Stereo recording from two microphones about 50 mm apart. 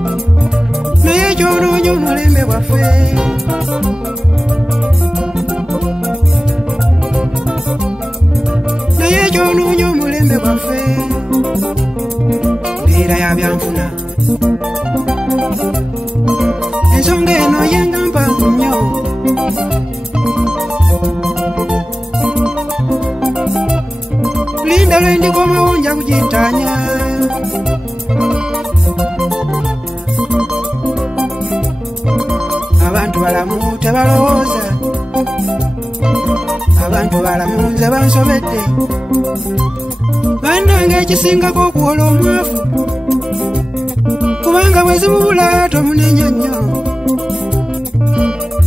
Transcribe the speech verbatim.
naye gy'onoonya omulembe bwaffe naye gy'onoonya omulembe bwaffe mbeera ya byanfuna ensonga eno yengamba nnyo linda lwe ndikomawo nja kugitaanya abantu balamu tebalowooza abantu balamu nze bansobedde bannange ekisingako okuwola omwavu kubanga bwe zibubula tomunenya nnyo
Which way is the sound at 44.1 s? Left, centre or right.
Centre.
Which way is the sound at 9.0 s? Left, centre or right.
Centre.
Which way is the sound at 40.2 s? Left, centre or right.
Centre.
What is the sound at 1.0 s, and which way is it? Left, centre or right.
Music, centre.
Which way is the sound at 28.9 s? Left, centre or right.
Centre.